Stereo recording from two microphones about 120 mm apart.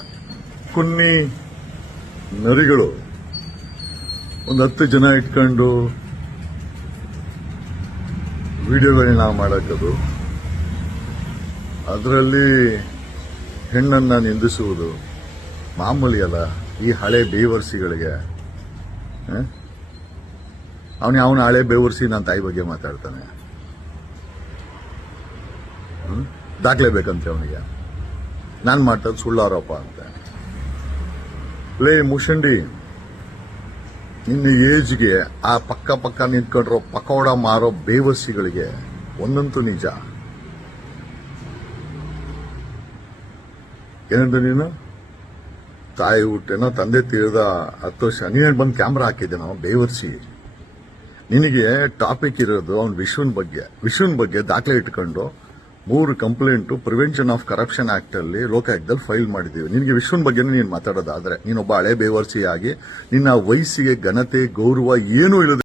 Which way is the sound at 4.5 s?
35° left (ahead or behind).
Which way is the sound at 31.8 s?
30° left (ahead or behind).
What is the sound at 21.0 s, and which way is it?
Speech, 30° left (ahead or behind).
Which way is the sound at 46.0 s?
30° left (ahead or behind).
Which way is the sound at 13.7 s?
30° left (ahead or behind).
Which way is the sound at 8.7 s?
30° left (ahead or behind).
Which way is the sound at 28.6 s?
30° left (ahead or behind).